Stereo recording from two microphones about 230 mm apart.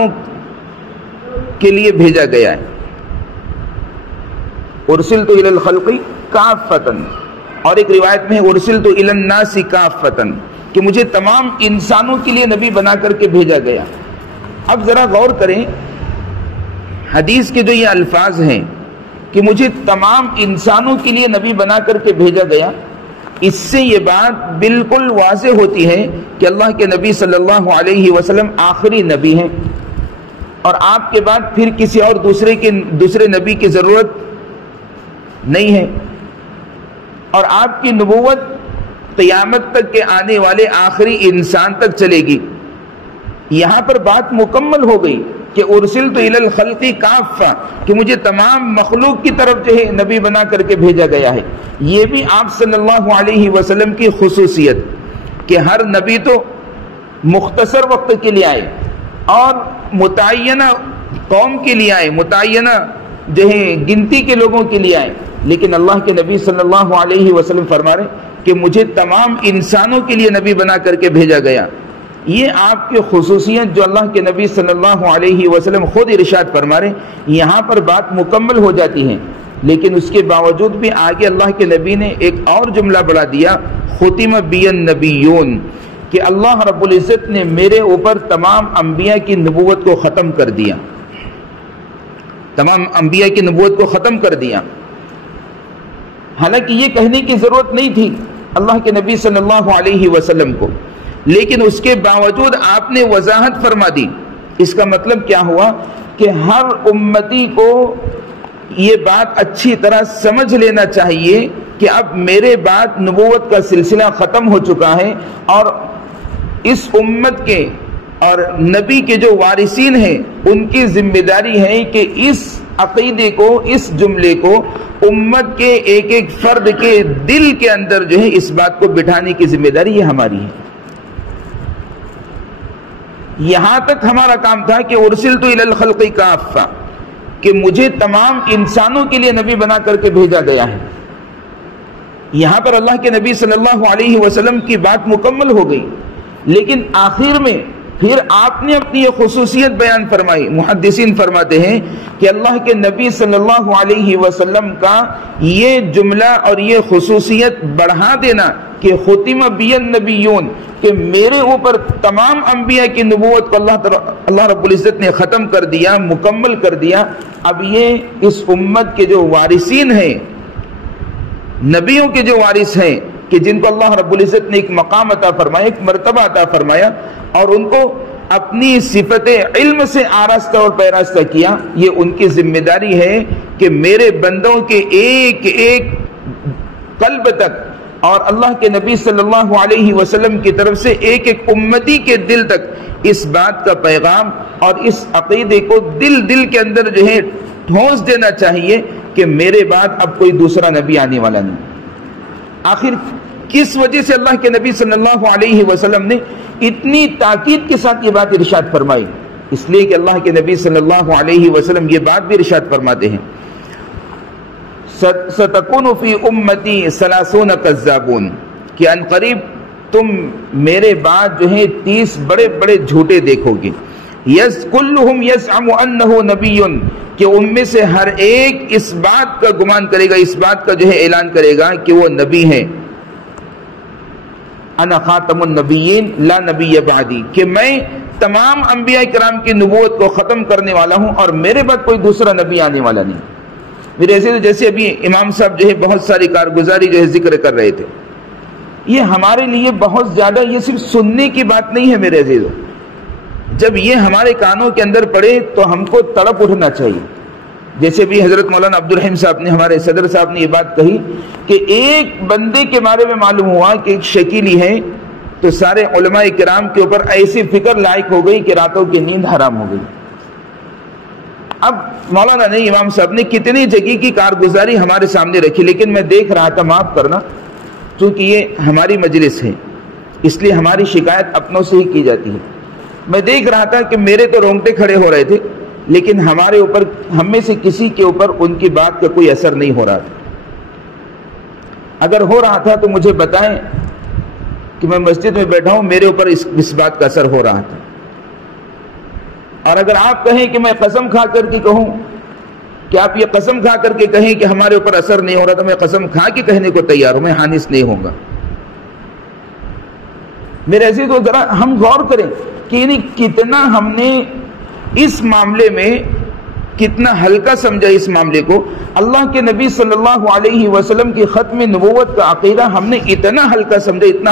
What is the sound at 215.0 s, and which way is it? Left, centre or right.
A man's voice, right.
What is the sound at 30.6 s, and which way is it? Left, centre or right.
A man's voice, right.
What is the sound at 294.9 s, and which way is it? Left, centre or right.
A man's voice, right.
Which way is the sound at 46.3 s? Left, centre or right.
Right.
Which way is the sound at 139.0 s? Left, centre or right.
Right.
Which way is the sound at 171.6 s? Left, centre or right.
Right.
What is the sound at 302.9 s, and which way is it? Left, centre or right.
A man's voice, right.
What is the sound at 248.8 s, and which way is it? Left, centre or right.
A man's voice, right.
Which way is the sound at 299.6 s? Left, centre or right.
Right.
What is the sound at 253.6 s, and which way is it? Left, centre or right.
A man's voice, right.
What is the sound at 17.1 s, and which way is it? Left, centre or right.
A man's voice, right.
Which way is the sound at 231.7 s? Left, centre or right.
Right.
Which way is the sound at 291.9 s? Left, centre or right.
Right.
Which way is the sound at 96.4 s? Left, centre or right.
Right.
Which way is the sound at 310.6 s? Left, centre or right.
Right.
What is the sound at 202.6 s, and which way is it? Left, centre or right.
A man's voice, right.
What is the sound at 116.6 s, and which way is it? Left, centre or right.
A man's voice, right.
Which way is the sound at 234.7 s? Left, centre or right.
Right.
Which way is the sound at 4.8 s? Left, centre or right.
Right.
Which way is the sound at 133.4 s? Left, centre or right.
Right.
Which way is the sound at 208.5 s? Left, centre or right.
Right.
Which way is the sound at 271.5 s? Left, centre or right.
Right.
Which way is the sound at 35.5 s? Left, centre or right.
Right.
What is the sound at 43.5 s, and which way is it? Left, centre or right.
A man's voice, right.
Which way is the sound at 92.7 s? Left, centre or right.
Right.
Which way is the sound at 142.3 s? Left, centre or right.
Right.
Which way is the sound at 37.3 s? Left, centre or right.
Right.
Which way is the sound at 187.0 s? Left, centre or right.
Right.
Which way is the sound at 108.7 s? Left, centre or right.
Right.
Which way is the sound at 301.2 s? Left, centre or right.
Right.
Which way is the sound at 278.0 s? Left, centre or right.
Right.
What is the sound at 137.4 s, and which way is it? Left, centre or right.
A man's voice, right.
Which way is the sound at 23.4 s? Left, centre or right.
Right.